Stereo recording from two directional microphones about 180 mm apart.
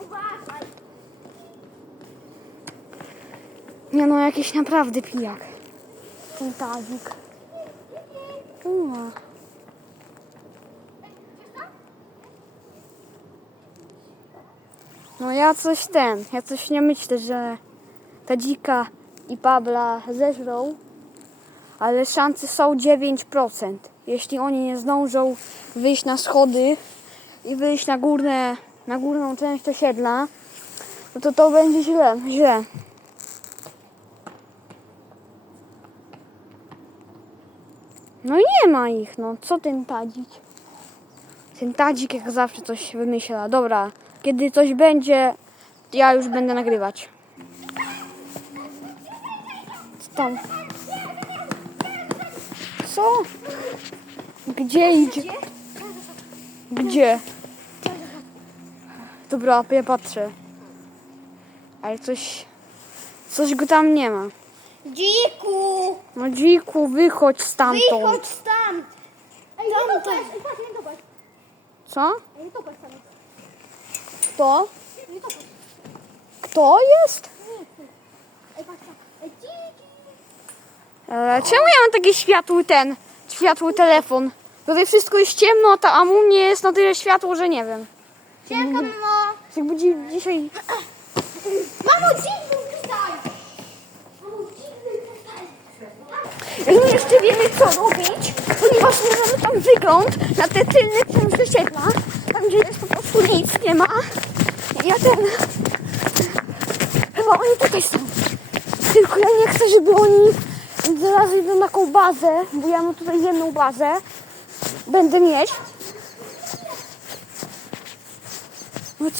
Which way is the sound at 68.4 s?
40° right (ahead or behind).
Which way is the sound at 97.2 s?
5° right (ahead or behind).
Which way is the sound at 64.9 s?
35° right (ahead or behind).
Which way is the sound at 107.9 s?
30° left (ahead or behind).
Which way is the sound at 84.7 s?
15° right (ahead or behind).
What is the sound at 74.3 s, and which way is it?
Speech, 25° right (ahead or behind).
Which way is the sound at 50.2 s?
40° right (ahead or behind).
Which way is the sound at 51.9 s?
35° right (ahead or behind).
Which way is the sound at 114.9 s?
20° right (ahead or behind).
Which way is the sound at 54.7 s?
25° right (ahead or behind).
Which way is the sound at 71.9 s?
20° right (ahead or behind).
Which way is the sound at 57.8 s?
35° left (ahead or behind).